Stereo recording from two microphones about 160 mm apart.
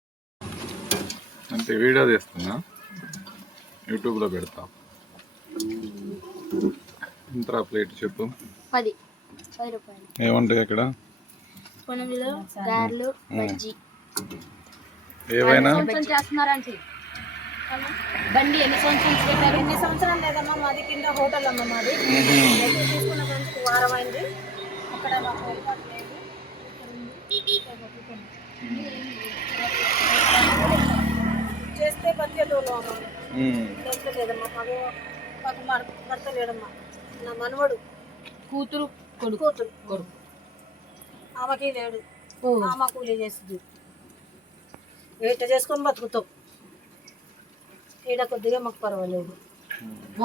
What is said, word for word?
అంతే, వీడియో తీస్తున్నా, యూట్యూబ్లో పెడతా. ఎంత ప్లేట్ చెప్పు? పది పది రూపాయలు. ఏముంటాయి అక్కడ? పునుగులు, గారెలు, బజ్జీ, ఏవైనా. బండి ఎన్ని సంవత్సరాలు ఎన్ని సంవత్సరాలు లేదమ్మా, మాది కింద హోటల్ అమ్మ, మాది తీసుకున్న కొంచెం వారం అయింది. అక్కడ మాకు ఏర్పాటు లేదు. చేస్తే బతికేటోళ్ళు అమ్మ, లేదమ్మా. మాకు మాకు భర్త లేడమ్మా, నా మనవడు కూతురు కొడుకు కూతురు కొడుకు ఆమెకి లేడు. ఆమె కూలీ చేస్తుంది. ఇట్లా చేసుకొని బతుకుతాం. ఈడ కొద్దిగా మాకు పర్వాలేదు.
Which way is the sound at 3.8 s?
5° right (ahead or behind).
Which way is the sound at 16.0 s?
20° left (ahead or behind).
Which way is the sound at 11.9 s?
25° left (ahead or behind).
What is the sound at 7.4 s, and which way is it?
Speech, 5° right (ahead or behind).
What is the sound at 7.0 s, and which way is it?
Tick-tock, centre (ahead or behind).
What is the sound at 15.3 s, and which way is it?
Speech, 10° left (ahead or behind).